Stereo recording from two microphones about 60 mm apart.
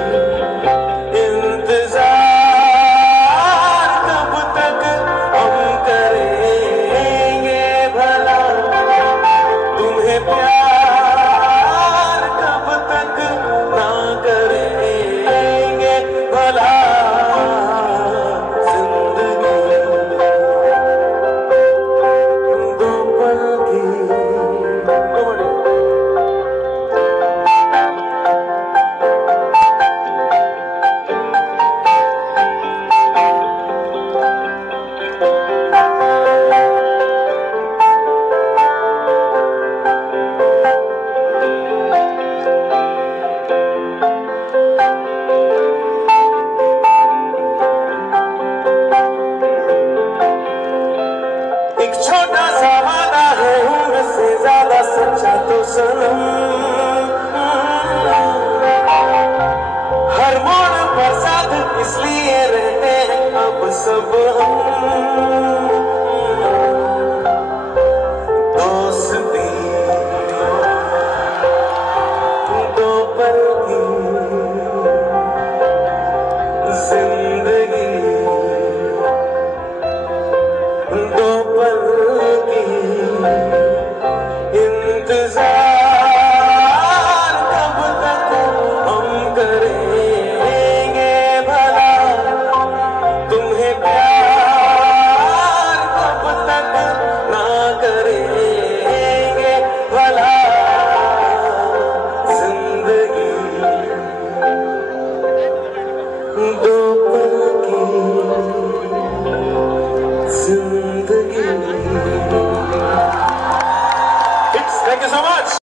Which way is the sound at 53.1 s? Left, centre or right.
Centre.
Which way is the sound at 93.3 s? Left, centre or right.
Centre.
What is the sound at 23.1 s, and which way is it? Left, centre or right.
Music, centre.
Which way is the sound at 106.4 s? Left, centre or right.
Centre.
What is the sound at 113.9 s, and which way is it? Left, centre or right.
Music, centre.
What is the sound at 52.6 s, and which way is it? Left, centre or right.
Music, centre.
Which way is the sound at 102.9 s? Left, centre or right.
Centre.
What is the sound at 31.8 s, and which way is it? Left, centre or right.
Music, centre.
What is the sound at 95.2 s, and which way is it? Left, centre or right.
Music, centre.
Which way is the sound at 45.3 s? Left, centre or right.
Centre.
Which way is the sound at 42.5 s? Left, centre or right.
Centre.